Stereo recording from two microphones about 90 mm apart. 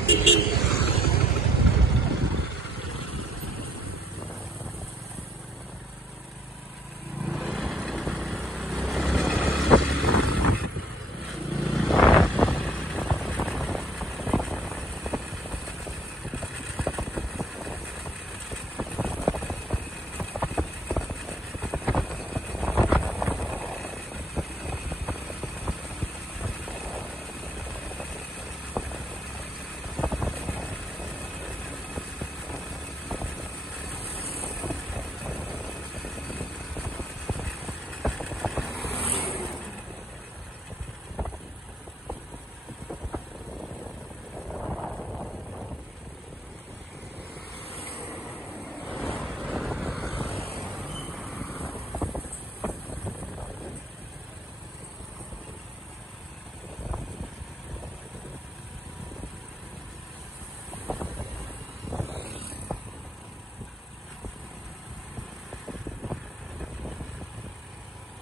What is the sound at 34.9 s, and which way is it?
Vehicle, centre (ahead or behind).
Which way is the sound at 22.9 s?
Centre (ahead or behind).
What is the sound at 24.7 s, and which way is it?
Vehicle, 20° right (ahead or behind).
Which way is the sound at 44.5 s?
Centre (ahead or behind).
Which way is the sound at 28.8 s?
Centre (ahead or behind).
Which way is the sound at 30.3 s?
15° left (ahead or behind).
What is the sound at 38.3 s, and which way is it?
Vehicle, centre (ahead or behind).